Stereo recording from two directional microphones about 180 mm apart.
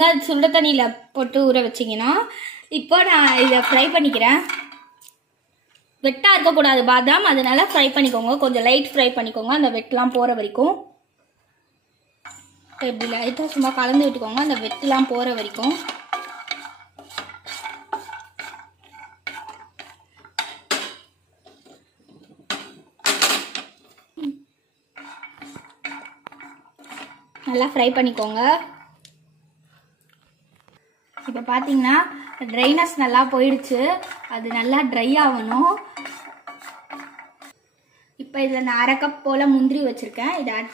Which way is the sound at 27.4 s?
30° right (ahead or behind).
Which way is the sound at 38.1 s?
50° right (ahead or behind).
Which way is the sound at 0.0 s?
30° right (ahead or behind).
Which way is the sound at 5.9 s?
25° right (ahead or behind).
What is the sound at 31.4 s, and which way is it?
Speech, 35° right (ahead or behind).